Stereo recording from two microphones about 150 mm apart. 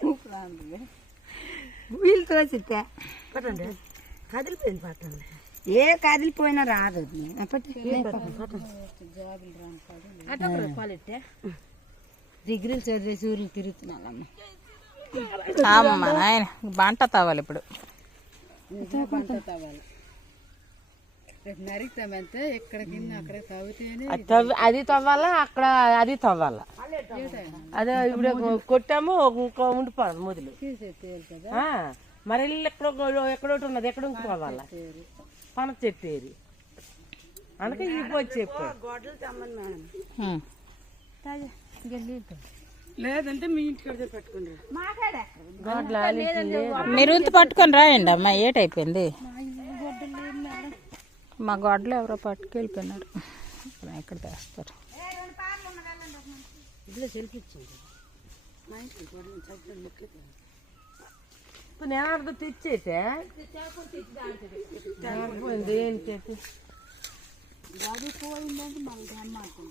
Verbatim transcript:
சூப்பராக వీళ్ళు తోసితే పట్టండి కదిలిపోయింది పట్టండి ఏ కదిలిపోయినా రాదు డిగ్రీలు చదివే సూర్యులు తిరుగుతున్నాళ్ళమ్మ అమ్మ నాయన బంట తవ్వాలి ఇప్పుడు బంట తవ్వాలి రేపు నరికితామంటే ఎక్కడ కింద అక్కడ తవ్వితేనే అది తవ్వాలా అక్కడ అది తవ్వాలా అదే ఇప్పుడు కొట్టాము ఇంకో ఉండిపోదు మొదలు మరి ఇల్లు ఎక్కడో ఎక్కడోటి ఉన్నది ఎక్కడ ఉండిపోవాలా పనక చెట్టేరి అందుకే ఈ పోయి చెప్పారు లేదంటే మీ ఇంటికి పెట్టుకుని మీరు పట్టుకొని రాయండి అమ్మా ఏటైపోయింది మా గొడ్డలు ఎవరో పట్టుకెళ్ళిపోయినారు ఎక్కడ తెస్తారు నేను తెచ్చేసా ఏం చేసి పోయిందంటే మనకి అమ్మ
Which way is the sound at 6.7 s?
90° left.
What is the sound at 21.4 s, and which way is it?
Speech, 55° left (ahead or behind).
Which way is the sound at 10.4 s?
85° left.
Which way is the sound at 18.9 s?
65° left (ahead or behind).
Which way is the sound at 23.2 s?
55° left (ahead or behind).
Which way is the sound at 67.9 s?
90° right.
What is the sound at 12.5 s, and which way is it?
Speech, 90° left.